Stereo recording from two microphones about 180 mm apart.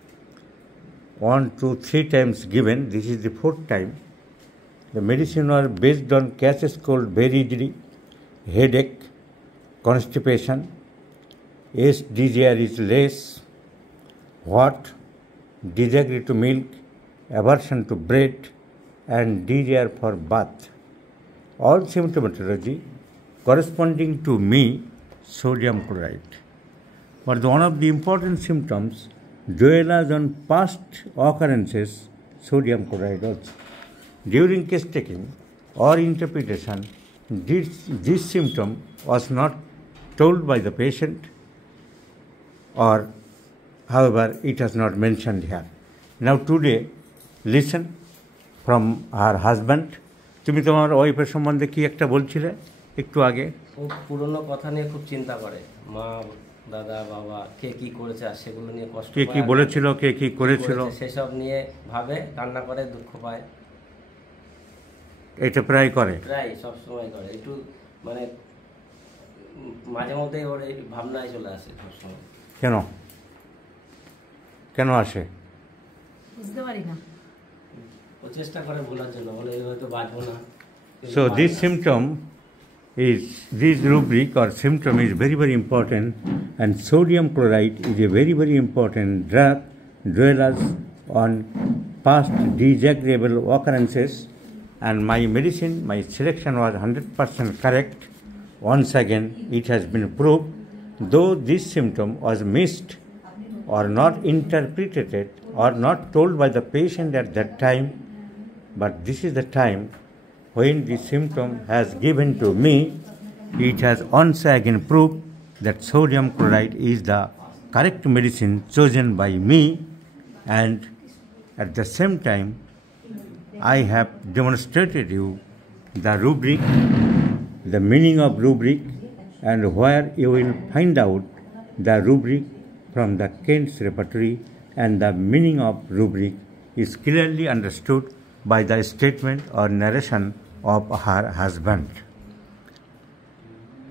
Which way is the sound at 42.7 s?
5° left (ahead or behind).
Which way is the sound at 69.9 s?
20° left (ahead or behind).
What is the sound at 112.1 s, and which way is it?
A man's voice, 15° left (ahead or behind).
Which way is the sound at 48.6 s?
15° left (ahead or behind).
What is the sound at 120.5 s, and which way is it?
A man's voice, 30° right (ahead or behind).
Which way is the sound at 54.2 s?
20° left (ahead or behind).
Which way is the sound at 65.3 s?
15° right (ahead or behind).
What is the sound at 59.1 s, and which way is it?
Speech, 5° right (ahead or behind).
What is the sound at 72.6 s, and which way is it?
A man's voice, 10° left (ahead or behind).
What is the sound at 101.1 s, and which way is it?
Speech, 5° right (ahead or behind).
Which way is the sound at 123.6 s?
20° right (ahead or behind).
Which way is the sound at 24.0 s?
5° right (ahead or behind).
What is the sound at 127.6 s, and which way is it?
A man's voice, 5° right (ahead or behind).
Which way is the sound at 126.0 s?
15° right (ahead or behind).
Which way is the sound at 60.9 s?
20° left (ahead or behind).